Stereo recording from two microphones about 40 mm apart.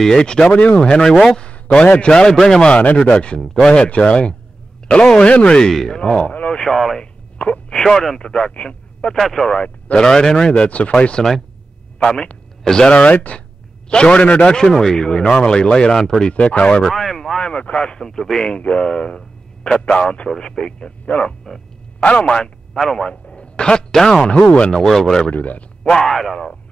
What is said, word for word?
The H W, Henry Wolf. Go ahead, Charlie. Bring him on. Introduction. Go ahead, Charlie. Hello, Henry. Hello, oh. hello Charlie. Co short introduction, but that's all right. Is that all right, Henry? That suffice tonight? Pardon me? Is that all right? That's short introduction. Sure, we sure. we normally lay it on pretty thick. I'm, however, I'm I'm accustomed to being uh, cut down, so to speak. You know, I don't mind. I don't mind. Cut down? Who in the world would ever do that? Well, I don't know.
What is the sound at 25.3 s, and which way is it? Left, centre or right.
Speech, left.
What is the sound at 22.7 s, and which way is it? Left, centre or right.
Speech, centre.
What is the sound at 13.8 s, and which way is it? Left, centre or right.
A man's voice, left.